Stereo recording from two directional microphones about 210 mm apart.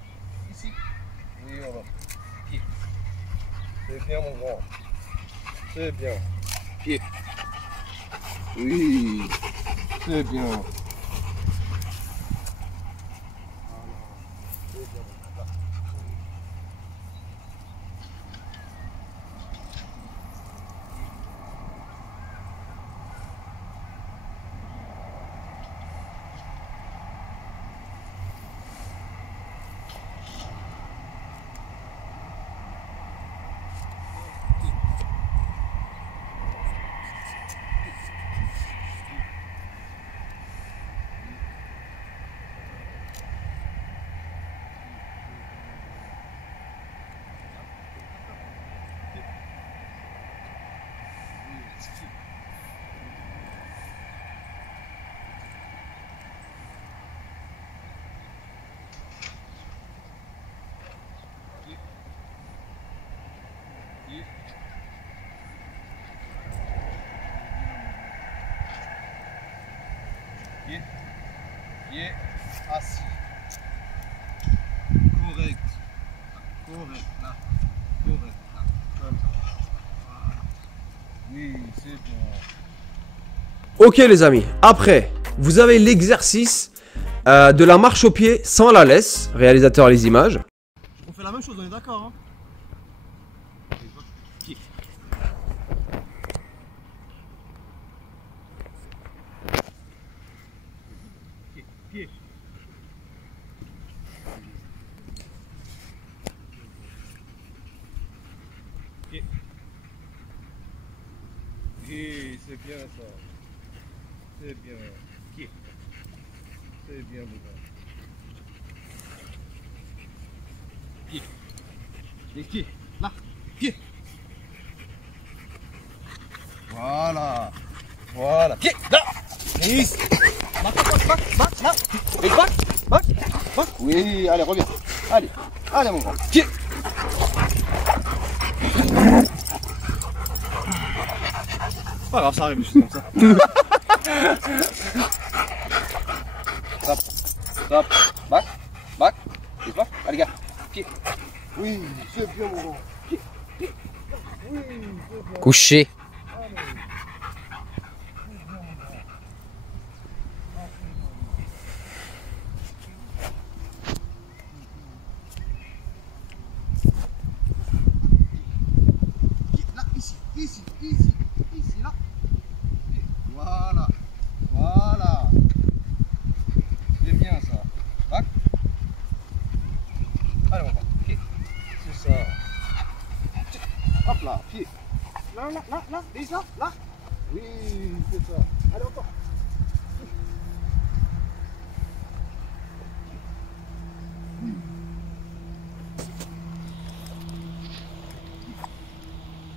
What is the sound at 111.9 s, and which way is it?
Speech, 5° right (ahead or behind).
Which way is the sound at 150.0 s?
35° left (ahead or behind).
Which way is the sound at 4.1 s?
Centre (ahead or behind).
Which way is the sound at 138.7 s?
25° right (ahead or behind).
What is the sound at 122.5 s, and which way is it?
Speech, centre (ahead or behind).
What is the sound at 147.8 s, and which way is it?
Dog, 20° left (ahead or behind).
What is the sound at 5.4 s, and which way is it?
Dog, centre (ahead or behind).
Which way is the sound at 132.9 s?
15° right (ahead or behind).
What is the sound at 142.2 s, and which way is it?
Speech, 5° right (ahead or behind).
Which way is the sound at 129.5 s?
45° left (ahead or behind).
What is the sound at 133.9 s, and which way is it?
Speech, 5° right (ahead or behind).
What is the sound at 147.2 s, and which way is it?
Keys jangling, 20° left (ahead or behind).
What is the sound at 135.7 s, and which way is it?
Dog, 5° right (ahead or behind).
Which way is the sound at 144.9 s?
15° left (ahead or behind).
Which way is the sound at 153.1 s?
5° right (ahead or behind).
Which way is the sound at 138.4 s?
35° right (ahead or behind).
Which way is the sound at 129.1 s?
15° left (ahead or behind).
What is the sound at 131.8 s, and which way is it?
Speech, 30° left (ahead or behind).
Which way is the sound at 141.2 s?
15° right (ahead or behind).